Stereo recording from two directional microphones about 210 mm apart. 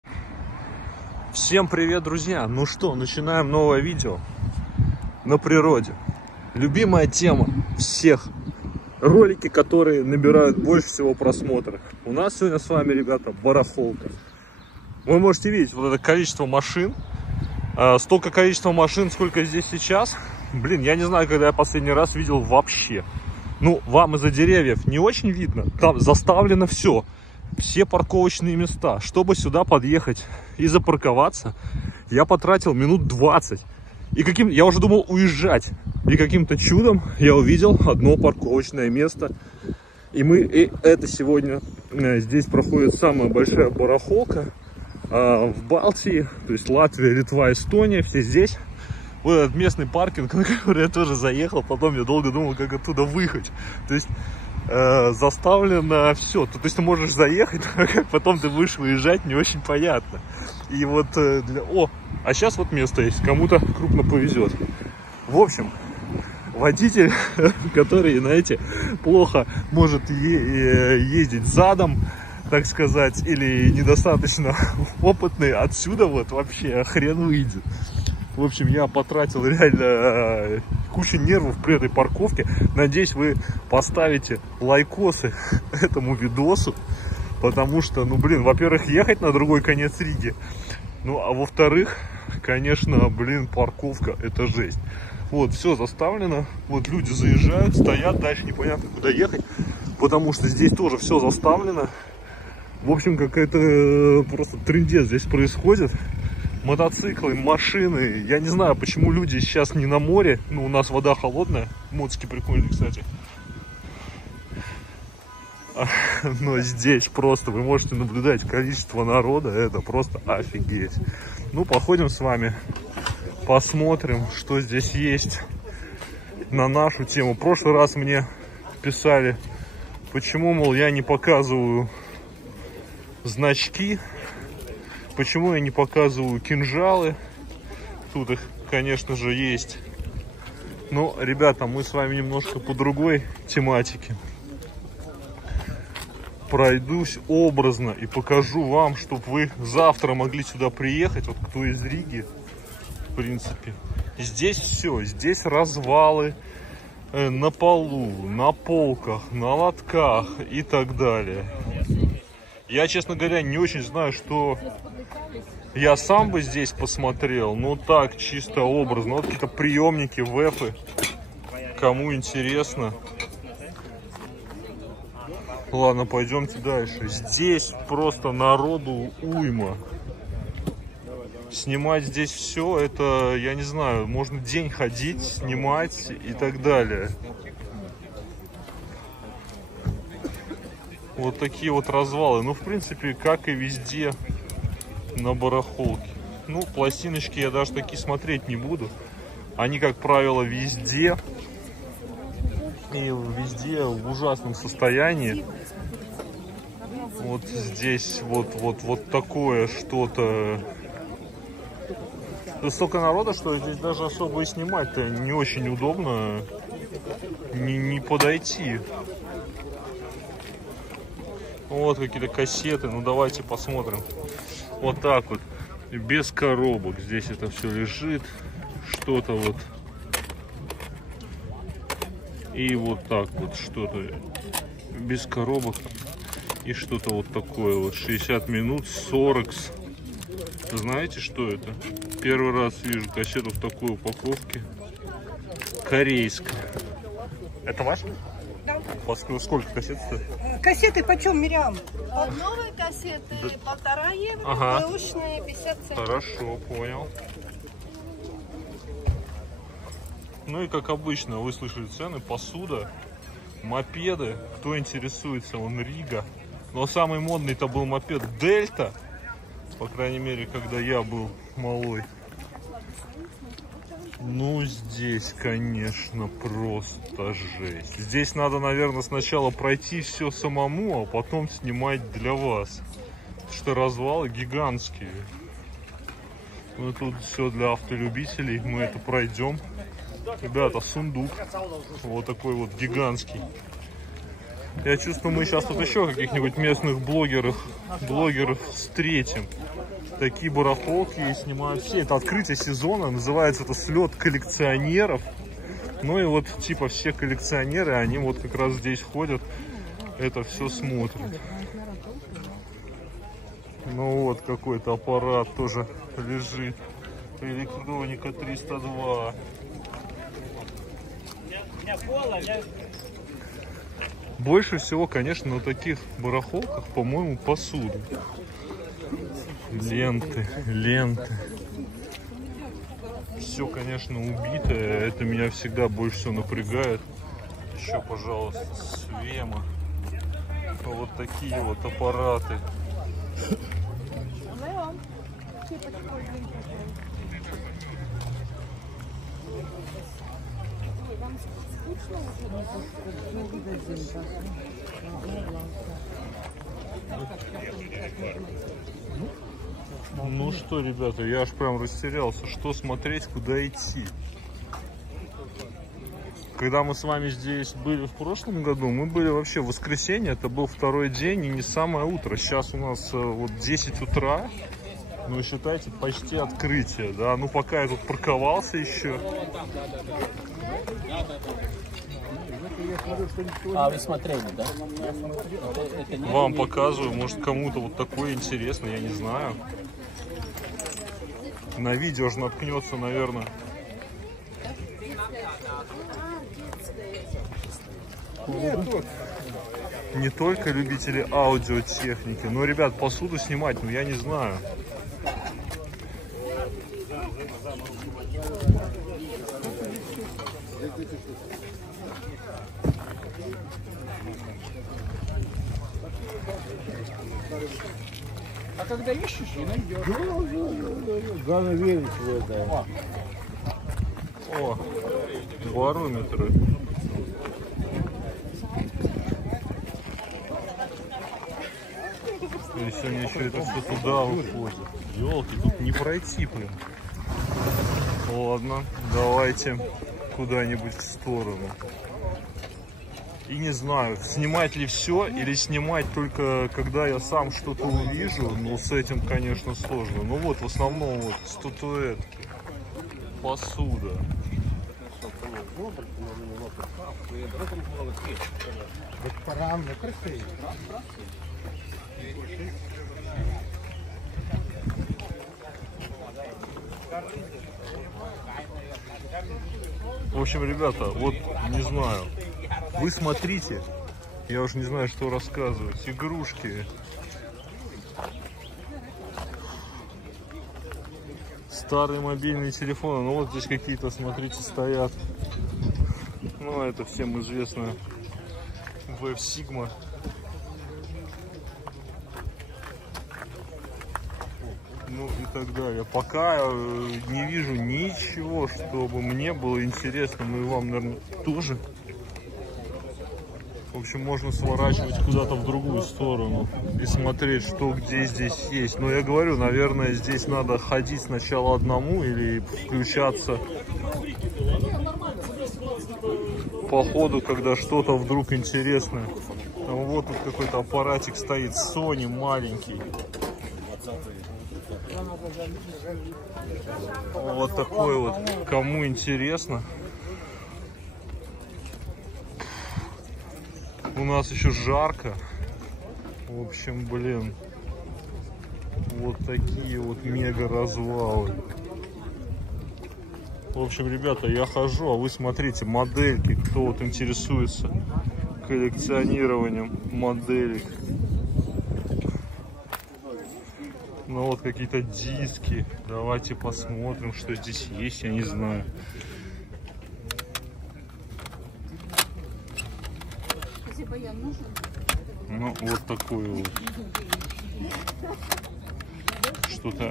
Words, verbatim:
Всем привет, друзья! Ну что, начинаем новое видео на природе. Любимая тема всех. Ролики, которые набирают больше всего просмотров. У нас сегодня с вами, ребята, барахолка. Вы можете видеть вот это количество машин. Столько количества машин, сколько здесь сейчас. Блин, я не знаю, когда я последний раз видел вообще. Ну, вам из-за деревьев не очень видно. Там заставлено все. Все парковочные места. Чтобы сюда подъехать и запарковаться, я потратил минут двадцать. И каким я уже думал уезжать. И каким-то чудом я увидел одно парковочное место. И мы и это сегодня здесь проходит самая большая барахолка а, в Балтии. То есть Латвия, Литва, Эстония. Все здесь. Вот этот местный паркинг, на который я тоже заехал. Потом я долго думал, как оттуда выехать. То есть э, заставлено все. То, то есть ты можешь заехать, но как потом ты будешь выезжать, не очень понятно. И вот э, для... О, а сейчас вот место есть. Кому-то крупно повезет. В общем, водитель, который, знаете, плохо может ездить задом, так сказать, или недостаточно опытный, отсюда вот вообще хрен выйдет. В общем, я потратил реально кучу нервов при этой парковке. Надеюсь, вы поставите лайкосы этому видосу. Потому что, ну блин, во-первых, ехать на другой конец Риги. Ну, а во-вторых, конечно, блин, парковка это жесть. Вот, все заставлено. Вот люди заезжают, стоят, дальше непонятно куда ехать. Потому что здесь тоже все заставлено. В общем, какая-то просто трындец здесь происходит. Мотоциклы, машины. Я не знаю, почему люди сейчас не на море. Ну, у нас вода холодная. Мотики прикольные, кстати. Но здесь просто вы можете наблюдать количество народа. Это просто офигеть. Ну, походим с вами. Посмотрим, что здесь есть на нашу тему. В прошлый раз мне писали, почему, мол, я не показываю значки. Почему я не показываю кинжалы? Тут их, конечно же, есть. Но, ребята, мы с вами немножко по другой тематике. Пройдусь образно и покажу вам, чтобы вы завтра могли сюда приехать. Вот кто из Риги, в принципе. Здесь все. Здесь развалы на полу, на полках, на лотках и так далее. Я, честно говоря, не очень знаю, что я сам бы здесь посмотрел. Ну так, чисто образно. Вот какие-то приемники, вэфы. Кому интересно. Ладно, пойдемте дальше. Здесь просто народу уйма. Снимать здесь все, это, я не знаю, можно день ходить, снимать и так далее. Вот такие вот развалы. Ну, в принципе, как и везде на барахолке. Ну, пластиночки я даже такие смотреть не буду. Они, как правило, везде. И везде в ужасном состоянии. Вот здесь вот, вот, вот такое что-то. Столько народа, что здесь даже особо и снимать-то не очень удобно. Не, не подойти. Вот какие-то кассеты. Ну давайте посмотрим. Вот так вот. Без коробок. Здесь это все лежит. Что-то вот. И вот так вот что-то. Без коробок. И что-то вот такое вот. шестьдесят минут. сорок. Знаете, что это? Первый раз вижу кассету в такой упаковке. Корейская. Это ваш? Да. Сколько кассет-то? Кассеты почем, Мириам? Вот новые кассеты да. полтора евро, ага. бэушные пятьдесят центов. Хорошо, понял. Ну и как обычно, вы слышали цены, посуда, мопеды. Кто интересуется, он Рига. Но самый модный-то был мопед Дельта. По крайней мере, когда я был малой. Ну, здесь, конечно, просто жесть. Здесь надо, наверное, сначала пройти все самому, а потом снимать для вас. Потому что развалы гигантские. Ну, тут все для автолюбителей. Мы это пройдем. Ребята, сундук. Вот такой вот гигантский. Я чувствую, мы сейчас тут еще каких-нибудь местных блогеров, блогеров встретим. Такие барахолки снимают все. Это открытие сезона. Называется это слет коллекционеров. Ну и вот типа все коллекционеры, они вот как раз здесь ходят. Это все смотрят. Ну вот какой-то аппарат тоже лежит. Электроника триста два. Больше всего, конечно, на таких барахолках, по-моему, посуды. Ленты, ленты. Все, конечно, убитое. Это меня всегда больше всего напрягает. Еще, пожалуйста, Свема. Вот такие вот аппараты. Ну что, ребята, я аж прям растерялся, что смотреть, куда идти. Когда мы с вами здесь были в прошлом году, мы были вообще в воскресенье, это был второй день и не самое утро. Сейчас у нас вот десять утра, ну считайте, почти открытие, да. Ну пока я тут парковался еще. А вы смотрели, да? Вам показываю, может кому-то вот такое интересно, я не знаю. На видео же наткнется, наверное. Не только любители аудиотехники, но, ребят, посуду снимать, ну я не знаю. А когда ищешь, и найдешь. Главное верить в это. О, барометры. И сегодня еще это все туда уходит. Ёлки, тут не пройти, блин. Ладно, давайте куда-нибудь в сторону. И не знаю, снимать ли все или снимать только когда я сам что-то увижу. Но с этим, конечно, сложно. Ну вот, в основном вот статуэтки, посуда. В общем, ребята, вот не знаю. Вы смотрите, я уже не знаю, что рассказывать. Игрушки. Старые мобильные телефоны. Ну вот здесь какие-то, смотрите, стоят. Ну, это всем известно. Wave Sigma. Ну и так далее. Пока не вижу ничего, чтобы мне было интересно. Ну и вам, наверное, тоже. В общем, можно сворачивать куда-то в другую сторону и смотреть, что где здесь есть. Но я говорю, наверное, здесь надо ходить сначала одному или включаться по ходу, когда что-то вдруг интересное. Вот тут какой-то аппаратик стоит, Sony маленький. Вот такой вот, кому интересно. У нас еще жарко. В общем, блин. Вот такие вот мега развалы. В общем, ребята, я хожу, а вы смотрите модельки. Кто вот интересуется коллекционированием моделек. Ну вот какие-то диски. Давайте посмотрим, что здесь есть, я не знаю. Ну, вот такой вот. Что-то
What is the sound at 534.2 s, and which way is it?
Speech, centre (ahead or behind).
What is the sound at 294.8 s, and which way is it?
Speech, 10° left (ahead or behind).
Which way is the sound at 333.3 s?
5° left (ahead or behind).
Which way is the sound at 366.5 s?
15° left (ahead or behind).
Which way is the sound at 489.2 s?
5° left (ahead or behind).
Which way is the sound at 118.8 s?
10° left (ahead or behind).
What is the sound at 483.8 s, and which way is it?
Speech, 15° left (ahead or behind).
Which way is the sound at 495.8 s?
20° left (ahead or behind).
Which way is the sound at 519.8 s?
15° left (ahead or behind).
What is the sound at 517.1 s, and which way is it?
Speech, 10° left (ahead or behind).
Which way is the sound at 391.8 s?
15° left (ahead or behind).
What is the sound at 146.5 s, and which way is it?
Speech, 10° left (ahead or behind).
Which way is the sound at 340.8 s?
5° left (ahead or behind).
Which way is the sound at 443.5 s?
15° left (ahead or behind).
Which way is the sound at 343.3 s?
40° right (ahead or behind).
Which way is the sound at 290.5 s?
10° left (ahead or behind).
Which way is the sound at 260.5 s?
5° left (ahead or behind).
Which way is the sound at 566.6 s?
Centre (ahead or behind).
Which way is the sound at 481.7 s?
20° left (ahead or behind).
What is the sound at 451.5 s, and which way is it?
Speech, centre (ahead or behind).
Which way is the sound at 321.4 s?
40° left (ahead or behind).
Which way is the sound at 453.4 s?
5° left (ahead or behind).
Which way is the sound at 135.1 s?
10° left (ahead or behind).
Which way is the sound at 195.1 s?
Centre (ahead or behind).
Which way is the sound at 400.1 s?
15° left (ahead or behind).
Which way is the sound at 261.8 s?
5° left (ahead or behind).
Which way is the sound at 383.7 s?
15° right (ahead or behind).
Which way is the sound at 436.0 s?
15° left (ahead or behind).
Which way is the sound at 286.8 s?
5° left (ahead or behind).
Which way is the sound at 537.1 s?
5° left (ahead or behind).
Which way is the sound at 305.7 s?
10° left (ahead or behind).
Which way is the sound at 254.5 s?
5° left (ahead or behind).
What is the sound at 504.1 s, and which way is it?
Speech, 15° left (ahead or behind).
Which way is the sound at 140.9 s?
10° left (ahead or behind).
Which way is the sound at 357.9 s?
50° left (ahead or behind).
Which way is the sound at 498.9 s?
10° left (ahead or behind).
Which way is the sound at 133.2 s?
5° left (ahead or behind).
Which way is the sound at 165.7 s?
Centre (ahead or behind).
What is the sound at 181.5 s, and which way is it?
Speech, 5° right (ahead or behind).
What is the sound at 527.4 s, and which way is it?
Speech, 15° left (ahead or behind).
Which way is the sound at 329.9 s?
10° left (ahead or behind).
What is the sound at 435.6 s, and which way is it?
Speech, 25° left (ahead or behind).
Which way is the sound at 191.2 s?
Centre (ahead or behind).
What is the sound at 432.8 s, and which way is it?
Speech, 10° left (ahead or behind).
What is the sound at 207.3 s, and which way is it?
Speech, 5° left (ahead or behind).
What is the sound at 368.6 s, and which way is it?
Speech, 10° left (ahead or behind).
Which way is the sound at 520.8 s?
10° left (ahead or behind).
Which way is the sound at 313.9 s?
15° left (ahead or behind).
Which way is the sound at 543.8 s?
30° left (ahead or behind).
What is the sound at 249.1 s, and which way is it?
Speech, 15° left (ahead or behind).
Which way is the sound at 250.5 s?
50° left (ahead or behind).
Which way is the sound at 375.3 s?
20° left (ahead or behind).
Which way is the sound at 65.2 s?
15° left (ahead or behind).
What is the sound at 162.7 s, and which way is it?
Speech, centre (ahead or behind).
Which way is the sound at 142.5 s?
15° left (ahead or behind).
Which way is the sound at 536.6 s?
15° left (ahead or behind).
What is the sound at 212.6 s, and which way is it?
Speech, 15° left (ahead or behind).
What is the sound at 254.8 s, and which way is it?
A woman's voice, 35° left (ahead or behind).